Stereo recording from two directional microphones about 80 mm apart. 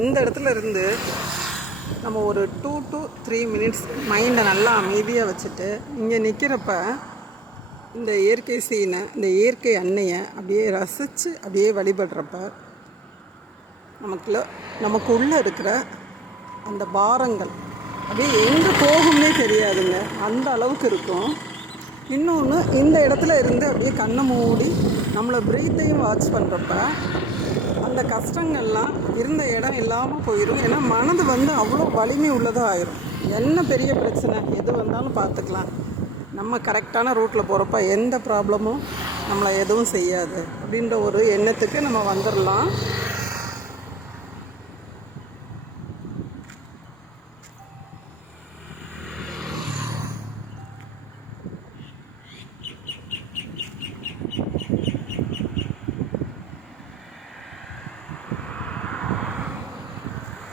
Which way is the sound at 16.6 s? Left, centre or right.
Right.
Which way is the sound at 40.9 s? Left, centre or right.
Right.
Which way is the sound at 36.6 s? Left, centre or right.
Right.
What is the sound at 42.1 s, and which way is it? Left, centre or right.
Speech, right.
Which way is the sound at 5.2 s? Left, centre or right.
Right.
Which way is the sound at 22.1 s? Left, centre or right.
Right.